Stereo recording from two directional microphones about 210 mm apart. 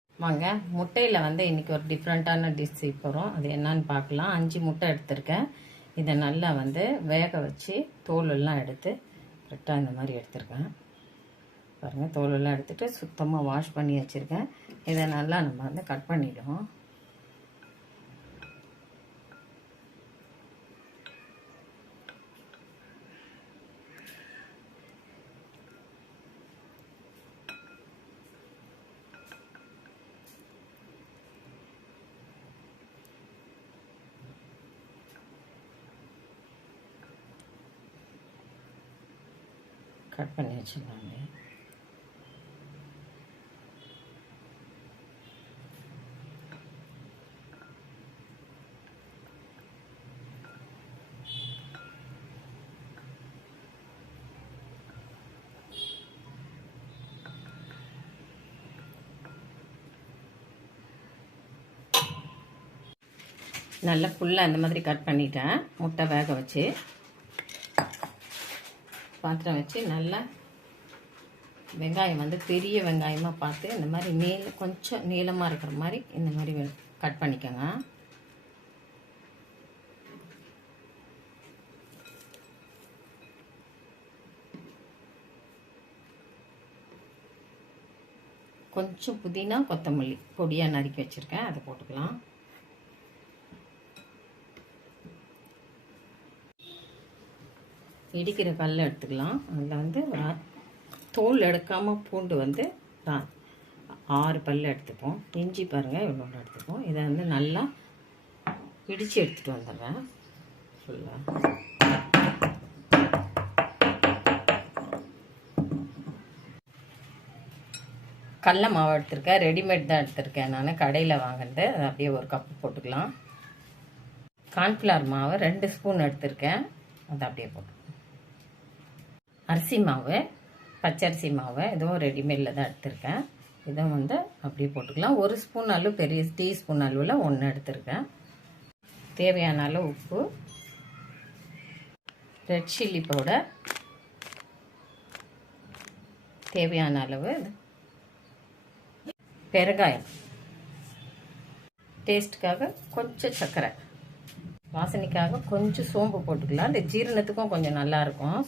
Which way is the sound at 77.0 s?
30° right (ahead or behind).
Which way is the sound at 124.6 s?
5° right (ahead or behind).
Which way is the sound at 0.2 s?
15° right (ahead or behind).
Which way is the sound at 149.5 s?
Centre (ahead or behind).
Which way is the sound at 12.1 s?
20° right (ahead or behind).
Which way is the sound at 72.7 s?
30° right (ahead or behind).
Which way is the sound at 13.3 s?
5° right (ahead or behind).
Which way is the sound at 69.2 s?
20° right (ahead or behind).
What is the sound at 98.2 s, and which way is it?
Speech, 25° right (ahead or behind).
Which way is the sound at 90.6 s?
30° right (ahead or behind).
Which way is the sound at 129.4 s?
5° right (ahead or behind).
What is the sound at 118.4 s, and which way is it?
A woman's voice, centre (ahead or behind).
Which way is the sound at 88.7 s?
30° right (ahead or behind).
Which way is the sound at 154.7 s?
5° right (ahead or behind).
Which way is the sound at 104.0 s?
30° right (ahead or behind).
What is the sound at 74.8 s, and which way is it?
Speech, 30° right (ahead or behind).